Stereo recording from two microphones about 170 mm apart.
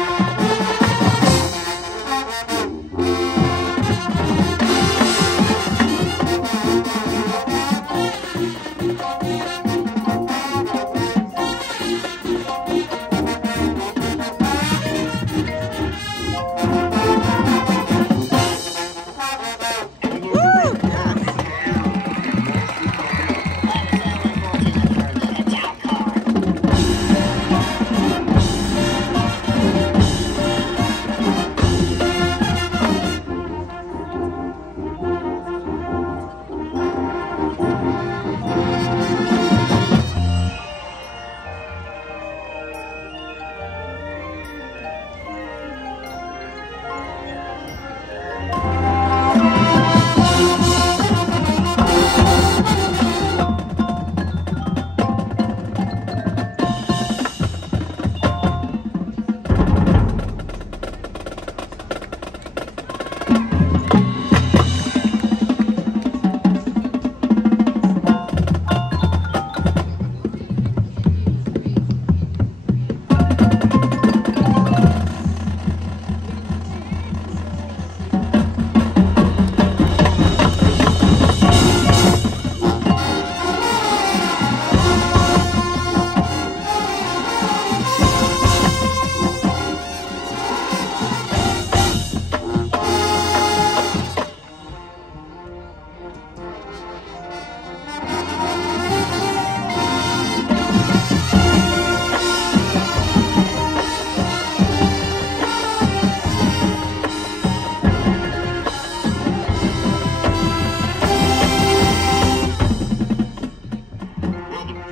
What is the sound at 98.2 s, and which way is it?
Music, 20° left (ahead or behind).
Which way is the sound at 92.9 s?
20° left (ahead or behind).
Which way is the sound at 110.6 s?
60° left (ahead or behind).